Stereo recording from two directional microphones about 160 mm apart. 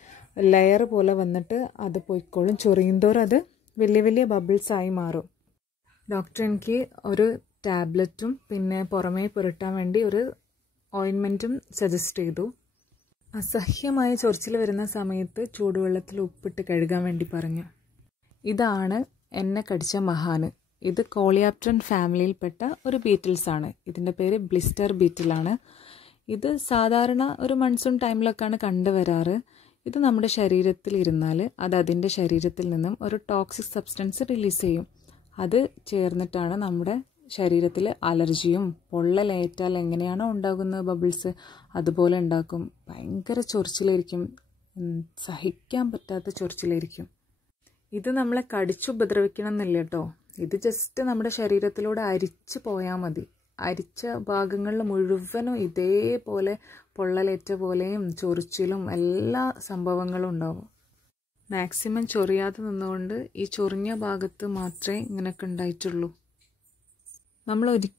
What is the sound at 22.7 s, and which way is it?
A woman's voice, 45° left (ahead or behind).